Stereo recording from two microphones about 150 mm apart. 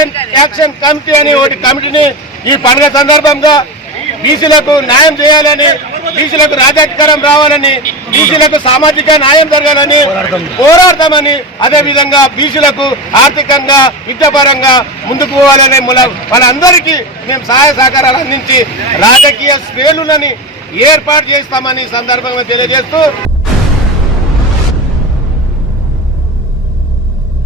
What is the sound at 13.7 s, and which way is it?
A man's voice, 25° left (ahead or behind).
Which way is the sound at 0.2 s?
30° left (ahead or behind).